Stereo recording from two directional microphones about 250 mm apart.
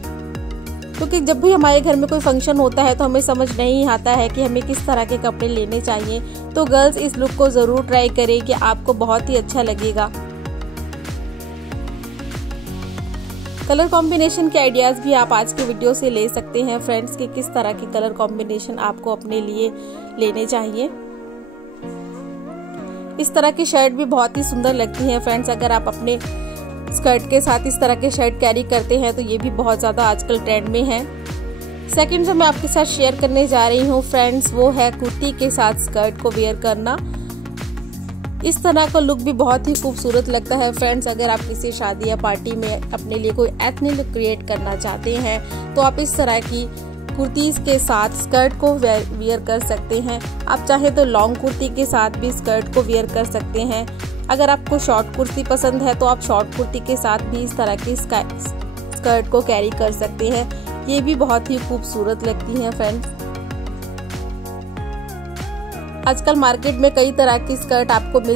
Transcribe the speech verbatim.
क्योंकि जब भी हमारे घर में कोई फंक्शन होता है तो हमें समझ नहीं आता है कि हमें किस तरह के कपड़े लेने चाहिए। तो गर्ल्स इस लुक को ज़रूर ट्राई करें कि आपको बहुत ही अच्छा लगेगा। कलर कॉम्बिनेशन के आइडियाज़ भी आप आज के वीडियो से ले सकते हैं फ्रेंड्स कि किस तरह के कलर कॉम्बिनेशन आपको अपने लिए लेने चाहिए। इस तरह की शर्ट भी बहुत ही सुंदर लगती है फ्रेंड्स। अगर आप अपने स्कर्ट के साथ इस तरह के शर्ट कैरी करते हैं तो ये भी बहुत ज़्यादा आजकल ट्रेंड में है। सेकंड जो मैं आपके साथ शेयर करने जा रही हूँ फ्रेंड्स वो है कुर्ती के साथ स्कर्ट को वेयर करना। इस तरह का लुक भी बहुत ही खूबसूरत लगता है फ्रेंड्स। अगर आप किसी शादी या पार्टी में अपने लिए कोई एथनिक लुक क्रिएट करना चाहते हैं तो आप इस तरह की कुर्तीज़ के साथ स्कर्ट को वेयर कर सकते हैं। आप चाहे तो लॉन्ग कुर्ती के साथ भी स्कर्ट को वेयर कर सकते हैं। अगर आपको शॉर्ट कुर्ती पसंद है तो आप शॉर्ट कुर्ती के साथ भी इस तरह की स्कर्ट को कैरी कर सकते हैं। ये भी बहुत ही खूबसूरत लगती हैं फ्रेंड्स। आजकल मार्केट में कई तरह की स्कर्ट आपको मिल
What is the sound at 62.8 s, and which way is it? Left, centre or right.
Speech, centre.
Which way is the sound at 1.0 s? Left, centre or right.
Centre.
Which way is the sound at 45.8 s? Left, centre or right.
Centre.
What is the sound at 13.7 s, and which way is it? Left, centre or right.
A woman's voice, centre.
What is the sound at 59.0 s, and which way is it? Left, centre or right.
Speech, centre.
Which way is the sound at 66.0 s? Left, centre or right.
Right.